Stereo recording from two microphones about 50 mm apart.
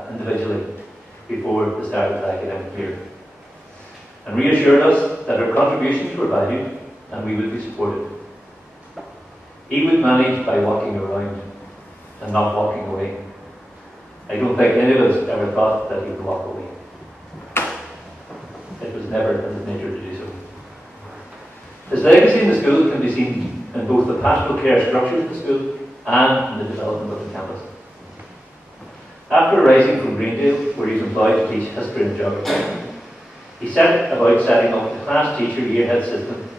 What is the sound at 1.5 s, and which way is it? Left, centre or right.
A man's voice, centre.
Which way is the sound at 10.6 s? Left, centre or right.
Centre.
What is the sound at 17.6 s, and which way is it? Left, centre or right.
Drawer open or close, left.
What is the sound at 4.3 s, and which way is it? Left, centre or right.
A man's voice, centre.